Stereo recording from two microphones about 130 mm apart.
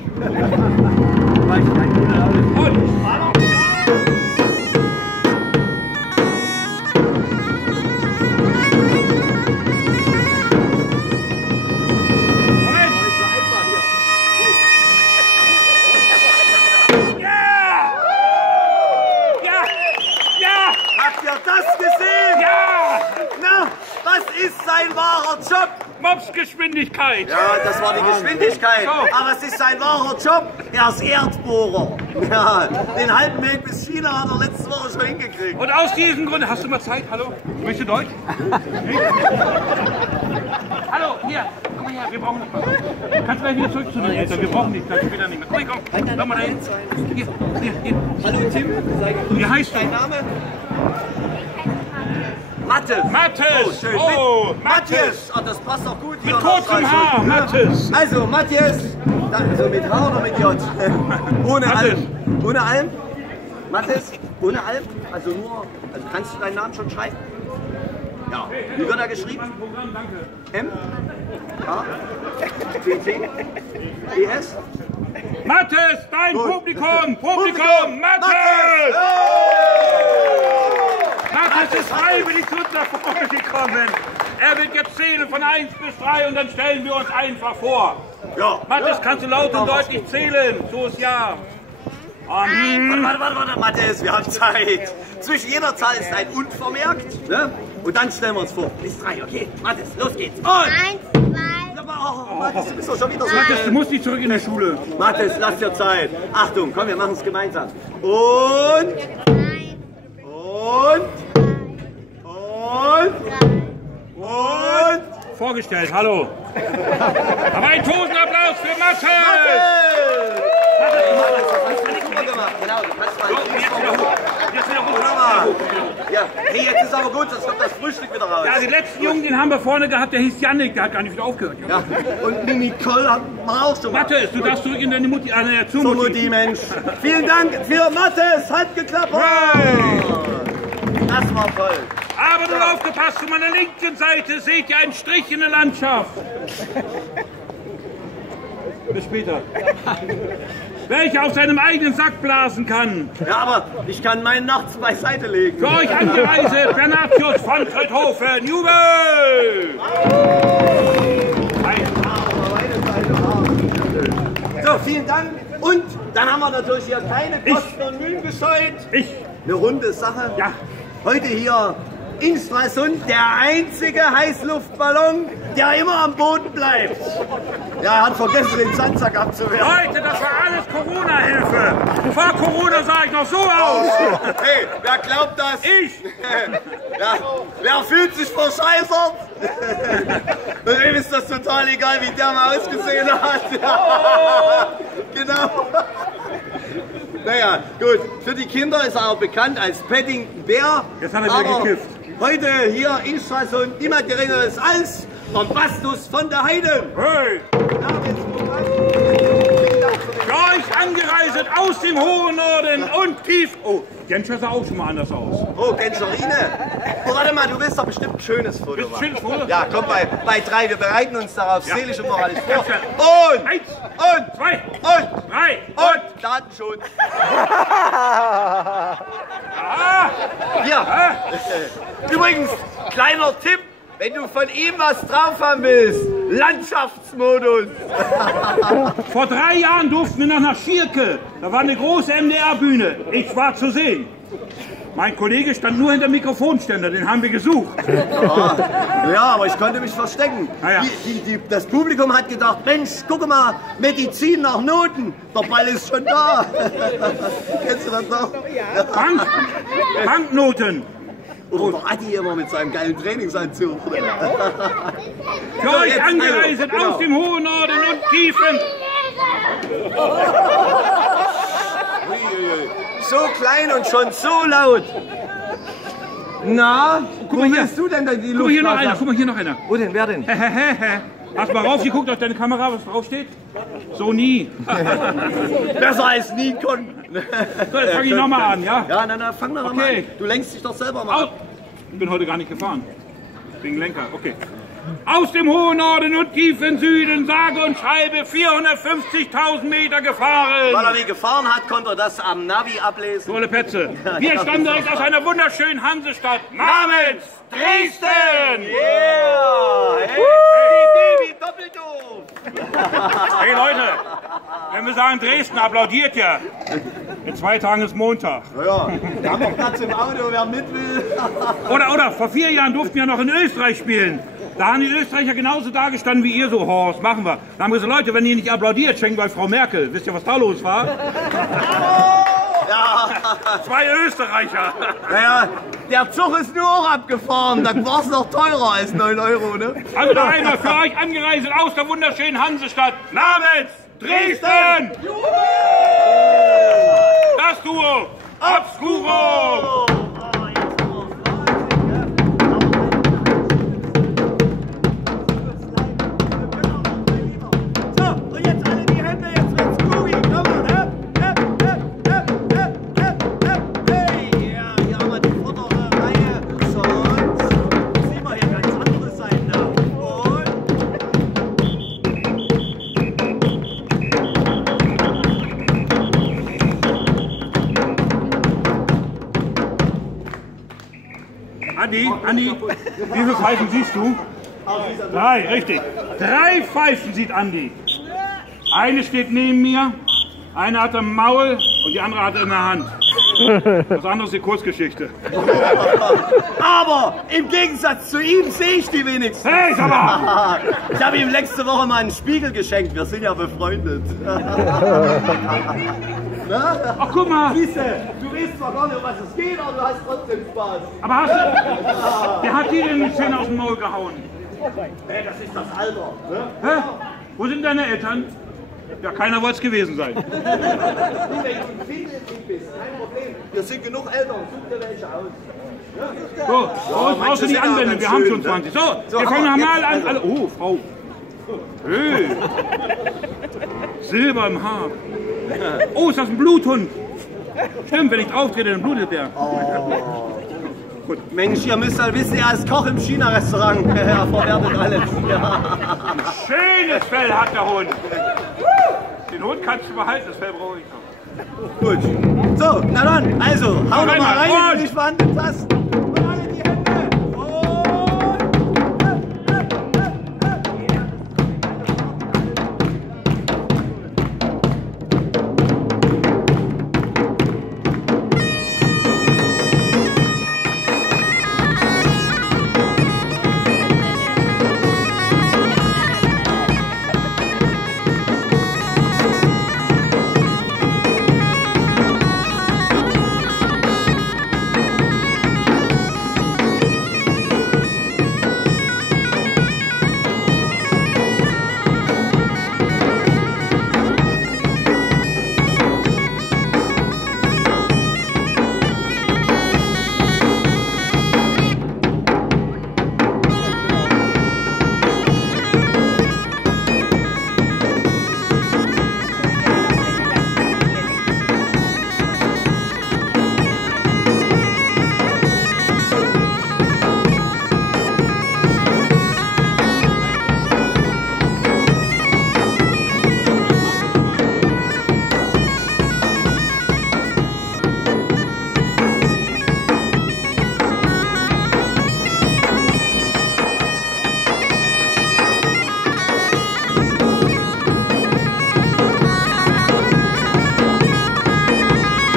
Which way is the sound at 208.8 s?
85° left.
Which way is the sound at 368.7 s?
25° right (ahead or behind).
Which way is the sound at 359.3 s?
10° right (ahead or behind).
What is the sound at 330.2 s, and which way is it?
A man's voice, 35° right (ahead or behind).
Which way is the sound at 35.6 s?
25° right (ahead or behind).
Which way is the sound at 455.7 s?
15° right (ahead or behind).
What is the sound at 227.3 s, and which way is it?
A man's voice, centre (ahead or behind).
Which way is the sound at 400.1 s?
15° left (ahead or behind).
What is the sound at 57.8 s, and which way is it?
A man's voice, 35° left (ahead or behind).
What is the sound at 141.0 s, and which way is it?
Music, 15° left (ahead or behind).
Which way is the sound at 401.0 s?
15° left (ahead or behind).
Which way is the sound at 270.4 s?
75° left (ahead or behind).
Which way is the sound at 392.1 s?
10° right (ahead or behind).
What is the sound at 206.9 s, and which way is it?
A man's voice, 25° right (ahead or behind).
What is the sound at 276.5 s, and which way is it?
A man's voice, 5° right (ahead or behind).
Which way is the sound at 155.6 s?
30° right (ahead or behind).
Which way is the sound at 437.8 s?
15° right (ahead or behind).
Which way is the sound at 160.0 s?
20° right (ahead or behind).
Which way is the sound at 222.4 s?
15° right (ahead or behind).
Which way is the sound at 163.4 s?
75° left (ahead or behind).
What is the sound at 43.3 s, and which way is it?
Speech, 10° right (ahead or behind).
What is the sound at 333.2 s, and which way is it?
Speech, 25° left (ahead or behind).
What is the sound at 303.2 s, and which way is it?
A man's voice, 5° right (ahead or behind).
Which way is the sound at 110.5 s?
15° left (ahead or behind).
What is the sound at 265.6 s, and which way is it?
A man's voice, 20° right (ahead or behind).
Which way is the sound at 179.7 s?
25° right (ahead or behind).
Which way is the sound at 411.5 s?
70° left (ahead or behind).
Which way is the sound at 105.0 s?
20° left (ahead or behind).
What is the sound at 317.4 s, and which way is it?
A man's voice, 25° right (ahead or behind).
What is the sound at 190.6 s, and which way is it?
A man's voice, 20° left (ahead or behind).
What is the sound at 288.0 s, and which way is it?
A man's voice, 20° right (ahead or behind).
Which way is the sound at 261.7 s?
15° left (ahead or behind).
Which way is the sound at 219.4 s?
Centre (ahead or behind).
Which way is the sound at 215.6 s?
20° left (ahead or behind).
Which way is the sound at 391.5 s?
10° left (ahead or behind).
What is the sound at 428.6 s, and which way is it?
A man's voice, 10° right (ahead or behind).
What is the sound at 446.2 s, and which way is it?
A man's voice, 20° right (ahead or behind).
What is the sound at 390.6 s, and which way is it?
A man's voice, 15° right (ahead or behind).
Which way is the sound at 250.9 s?
25° left (ahead or behind).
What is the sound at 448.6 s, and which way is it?
Crowd, 90° right.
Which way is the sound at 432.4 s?
70° left (ahead or behind).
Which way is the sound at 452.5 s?
20° left (ahead or behind).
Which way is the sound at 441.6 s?
15° left (ahead or behind).